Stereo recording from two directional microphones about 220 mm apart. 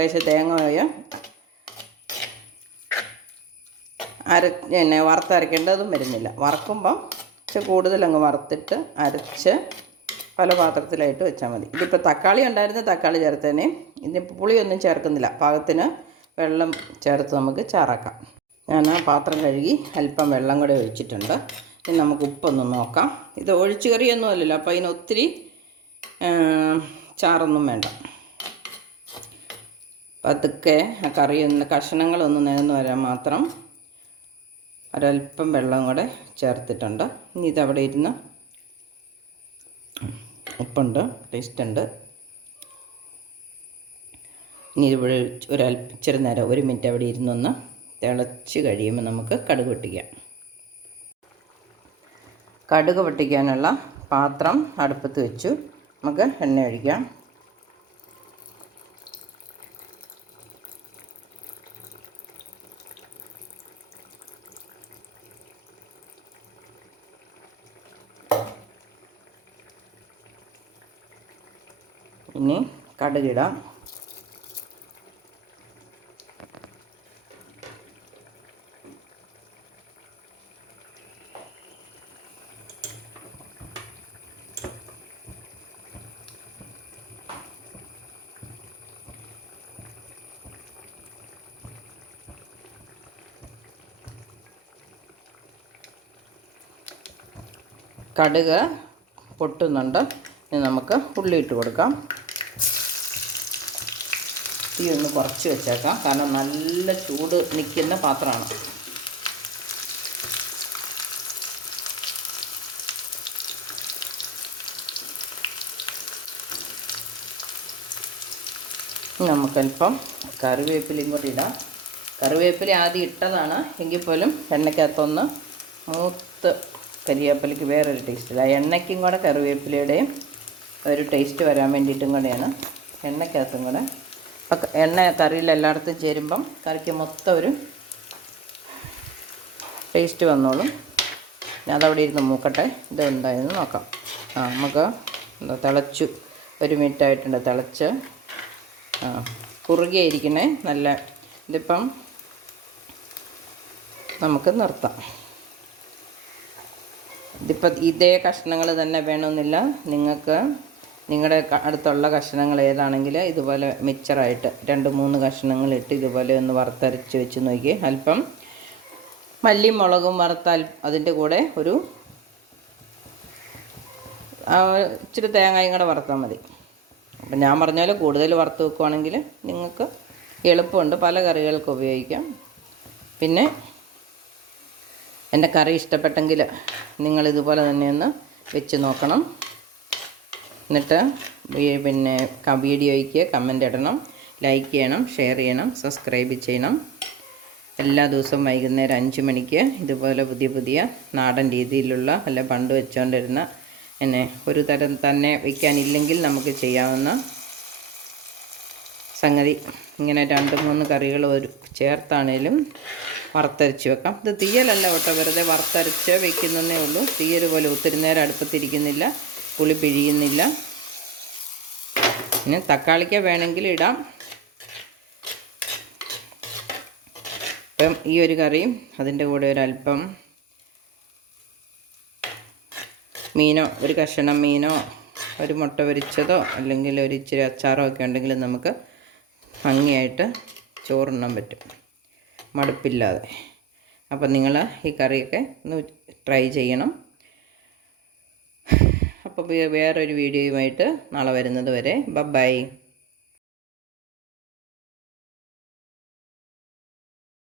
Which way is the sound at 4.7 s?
30° right (ahead or behind).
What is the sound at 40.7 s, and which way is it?
Speech, 50° right (ahead or behind).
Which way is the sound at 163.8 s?
40° right (ahead or behind).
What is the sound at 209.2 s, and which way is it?
Speech, 50° right (ahead or behind).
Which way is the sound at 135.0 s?
5° right (ahead or behind).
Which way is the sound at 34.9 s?
50° right (ahead or behind).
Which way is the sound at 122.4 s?
35° right (ahead or behind).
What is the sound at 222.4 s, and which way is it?
Speech, 50° right (ahead or behind).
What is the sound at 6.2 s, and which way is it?
Speech, 35° right (ahead or behind).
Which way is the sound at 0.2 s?
30° right (ahead or behind).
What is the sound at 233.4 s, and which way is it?
Speech, 50° right (ahead or behind).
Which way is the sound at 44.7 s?
45° right (ahead or behind).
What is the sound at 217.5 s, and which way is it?
Speech, 50° right (ahead or behind).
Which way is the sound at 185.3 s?
40° right (ahead or behind).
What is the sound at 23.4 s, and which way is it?
Speech, 40° right (ahead or behind).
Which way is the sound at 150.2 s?
35° right (ahead or behind).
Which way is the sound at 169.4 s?
40° right (ahead or behind).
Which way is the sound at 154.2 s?
35° right (ahead or behind).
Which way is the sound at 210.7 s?
50° right (ahead or behind).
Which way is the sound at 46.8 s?
45° right (ahead or behind).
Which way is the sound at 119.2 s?
25° right (ahead or behind).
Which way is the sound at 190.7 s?
40° right (ahead or behind).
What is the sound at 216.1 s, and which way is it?
Speech, 50° right (ahead or behind).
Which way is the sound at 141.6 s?
25° right (ahead or behind).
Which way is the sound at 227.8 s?
50° right (ahead or behind).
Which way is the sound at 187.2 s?
35° right (ahead or behind).